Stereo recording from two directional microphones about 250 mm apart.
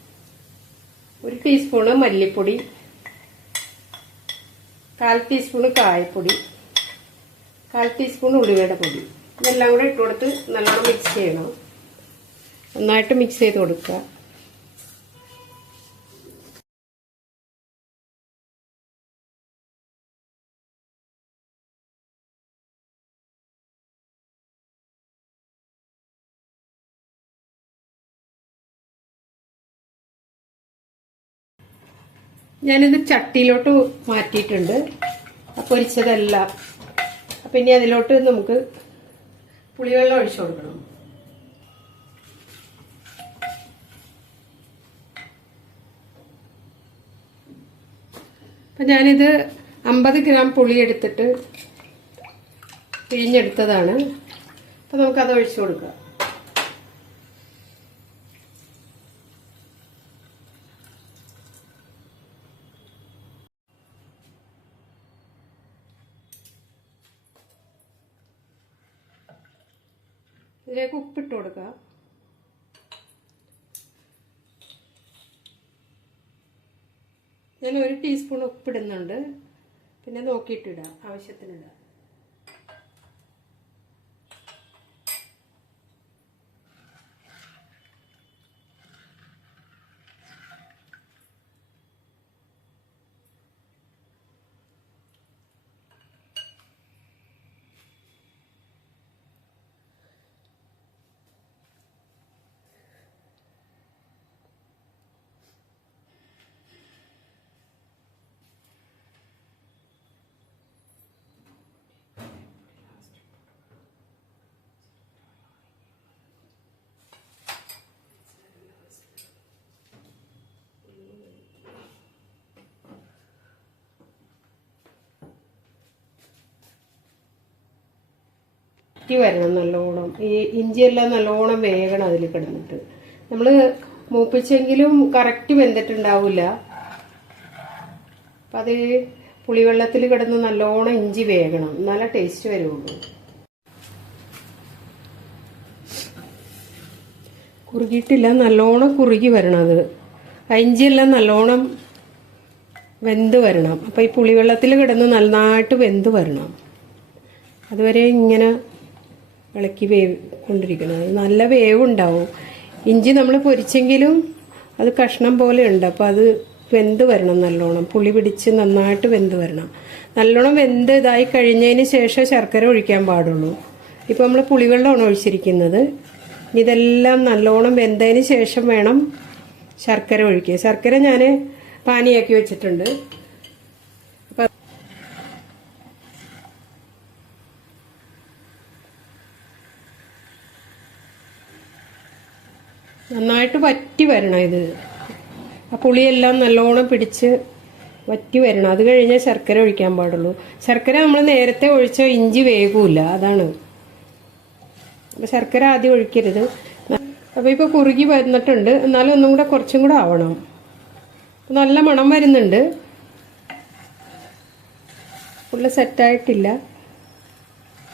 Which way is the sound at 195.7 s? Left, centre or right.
Right.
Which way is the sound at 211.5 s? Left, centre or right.
Right.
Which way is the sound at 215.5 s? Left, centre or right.
Right.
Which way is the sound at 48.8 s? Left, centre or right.
Right.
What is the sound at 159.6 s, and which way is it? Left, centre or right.
A woman's voice, right.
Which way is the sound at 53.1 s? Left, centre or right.
Right.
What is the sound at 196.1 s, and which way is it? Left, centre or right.
A woman's voice, right.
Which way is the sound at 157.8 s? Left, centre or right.
Right.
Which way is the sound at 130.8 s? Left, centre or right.
Right.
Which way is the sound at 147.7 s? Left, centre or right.
Right.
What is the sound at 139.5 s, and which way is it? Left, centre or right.
A woman's voice, right.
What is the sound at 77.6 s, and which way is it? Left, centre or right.
A woman's voice, right.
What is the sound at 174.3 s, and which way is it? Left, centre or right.
Speech, right.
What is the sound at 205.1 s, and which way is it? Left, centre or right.
A woman's voice, right.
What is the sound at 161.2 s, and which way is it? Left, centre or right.
A woman's voice, right.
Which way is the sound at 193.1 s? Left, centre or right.
Right.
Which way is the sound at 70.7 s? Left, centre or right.
Right.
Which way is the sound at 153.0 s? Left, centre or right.
Right.